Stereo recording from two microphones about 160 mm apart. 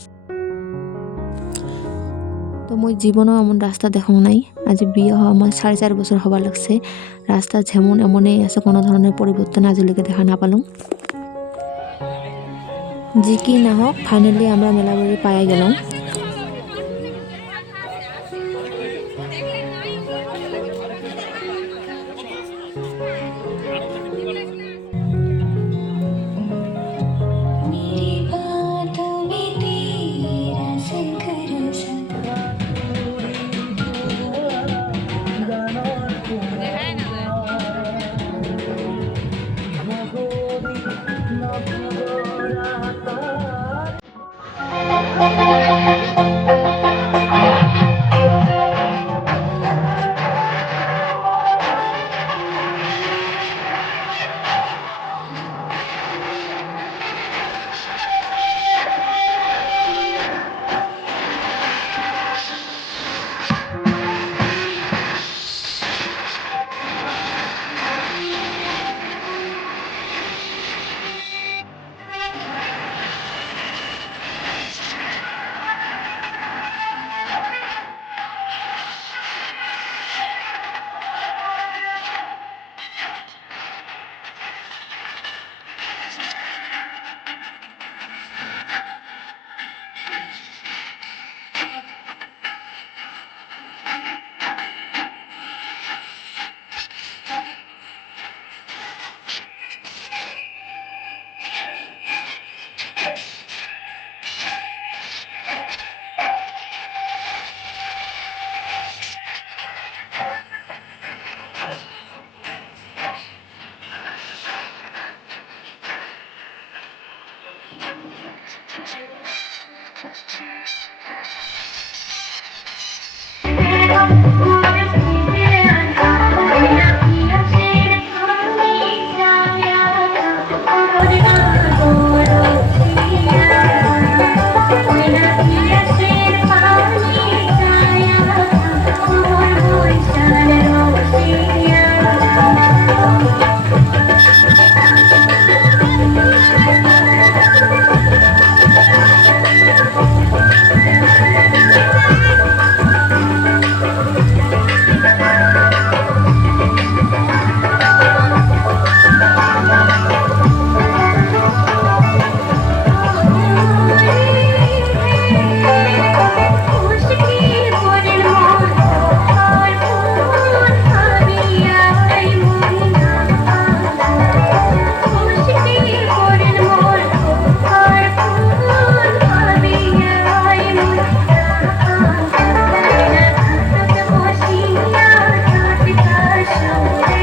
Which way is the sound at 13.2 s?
55° left (ahead or behind).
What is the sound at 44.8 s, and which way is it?
Music, centre (ahead or behind).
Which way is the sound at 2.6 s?
55° left (ahead or behind).